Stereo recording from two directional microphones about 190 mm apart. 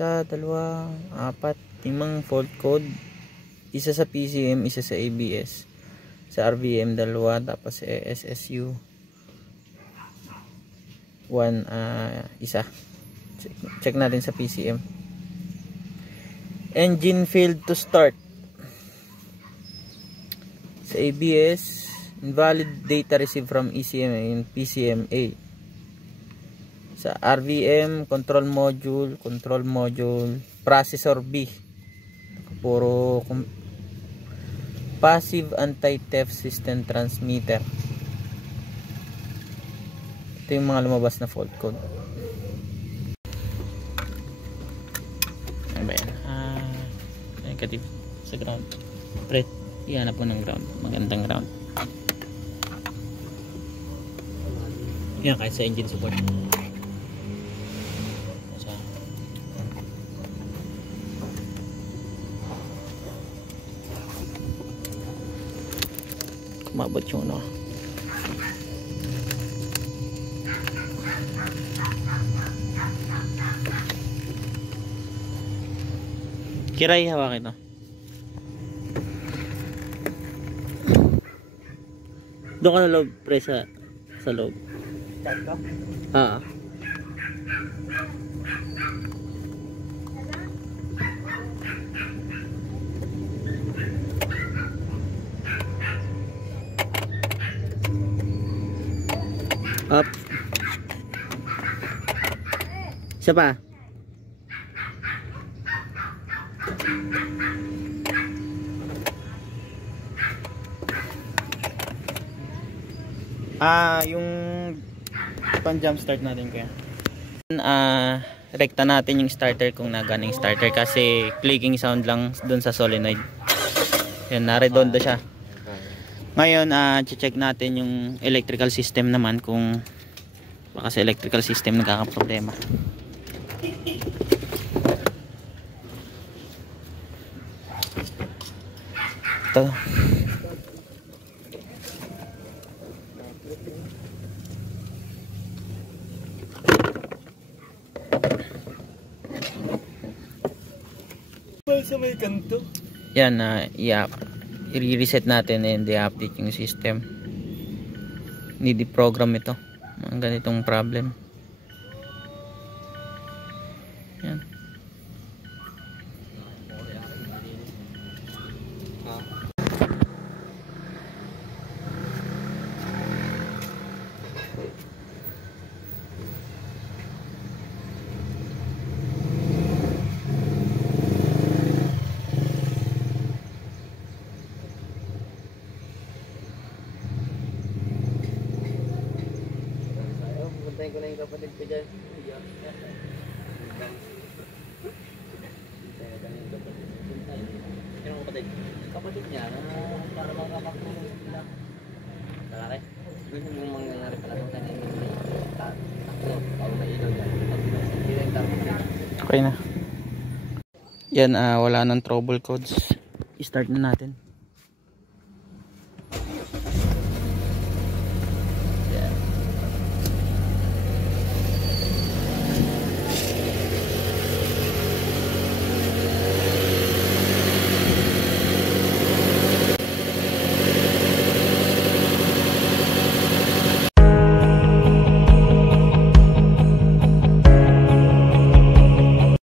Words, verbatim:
isa, dalawa, apat, limang fault code. Isa sa P C M, isa sa A B S. Sa R V M dalawa, tapos sa S S U one, uh, isa. Check, check natin sa P C M. Engine failed to start. Sa A B S, invalid data received from E C M and P C M A. Sa R V M, control module, control module, processor B. Puro passive anti-theft system transmitter. Ito yung mga lumabas na fault code. Ano ba yan? Ah, negative sa ground. Pre, ihanap mo ng ground. Magandang ground. Yan, kahit sa engine support. Kumabot yung ano. Kiray, hawakin ito. Doon ka na loob, pre, sa, sa loob. Ah. Up. Isa pa. Ah, yung pan jump start natin kaya. Ah, rekta natin yung starter kung nagana yung starter kasi clicking sound lang dun sa solenoid. Yan, na-redondo siya. Ngayon, ah, check natin yung electrical system naman kung baka sa electrical system nagkakaproblema. Ito. Sa may kanto. Yan na, uh, yeah, i-reset natin and i-update yung system. Need i-program ito. Mga ganitong problem. Yan. Ko na yung kapatid ko dyan. Sino ang kapatid? Kapatid niya na para makakapagulong sila. Tara rin. Gusto mong mangyayari pala kung saan yung takbo. Pag may ilaw dyan. Okay na. Yan, uh, wala nang trouble codes. I-start na natin.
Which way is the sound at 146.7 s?
Centre (ahead or behind).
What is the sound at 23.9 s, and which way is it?
Speech, 15° left (ahead or behind).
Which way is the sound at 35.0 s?
15° left (ahead or behind).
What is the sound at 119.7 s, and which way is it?
Speech, 5° left (ahead or behind).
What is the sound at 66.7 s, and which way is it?
Music, 25° right (ahead or behind).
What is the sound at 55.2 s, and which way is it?
Speech, 45° left (ahead or behind).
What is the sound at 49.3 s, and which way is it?
Speech, 45° left (ahead or behind).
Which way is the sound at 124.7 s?
20° left (ahead or behind).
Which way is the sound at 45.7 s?
20° left (ahead or behind).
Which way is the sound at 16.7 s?
10° left (ahead or behind).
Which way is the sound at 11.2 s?
15° left (ahead or behind).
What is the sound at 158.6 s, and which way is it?
Speech, 10° left (ahead or behind).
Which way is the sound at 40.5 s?
15° left (ahead or behind).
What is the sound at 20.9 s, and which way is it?
Speech, 15° left (ahead or behind).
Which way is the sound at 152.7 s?
5° left (ahead or behind).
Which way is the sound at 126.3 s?
15° left (ahead or behind).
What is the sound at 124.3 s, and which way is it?
Speech, centre (ahead or behind).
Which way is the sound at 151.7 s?
50° left (ahead or behind).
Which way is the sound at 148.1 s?
20° left (ahead or behind).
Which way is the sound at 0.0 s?
15° left (ahead or behind).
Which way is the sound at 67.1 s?
10° right (ahead or behind).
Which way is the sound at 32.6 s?
15° left (ahead or behind).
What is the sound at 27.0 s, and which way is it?
Speech, 10° left (ahead or behind).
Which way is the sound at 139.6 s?
10° left (ahead or behind).